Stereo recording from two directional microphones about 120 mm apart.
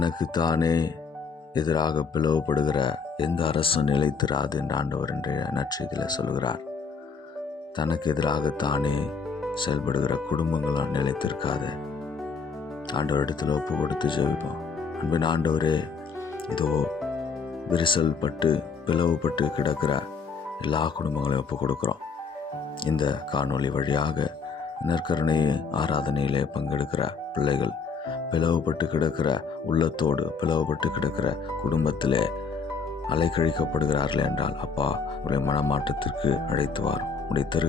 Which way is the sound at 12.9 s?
40° left (ahead or behind).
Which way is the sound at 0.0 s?
35° left (ahead or behind).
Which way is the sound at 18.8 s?
45° left (ahead or behind).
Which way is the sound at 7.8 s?
40° left (ahead or behind).